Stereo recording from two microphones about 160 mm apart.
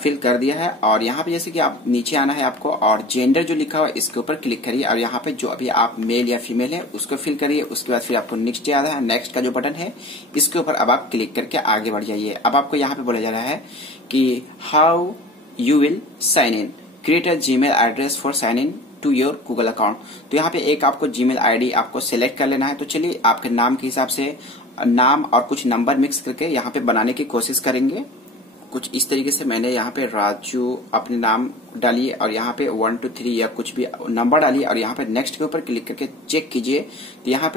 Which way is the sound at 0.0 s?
40° left (ahead or behind).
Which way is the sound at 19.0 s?
40° left (ahead or behind).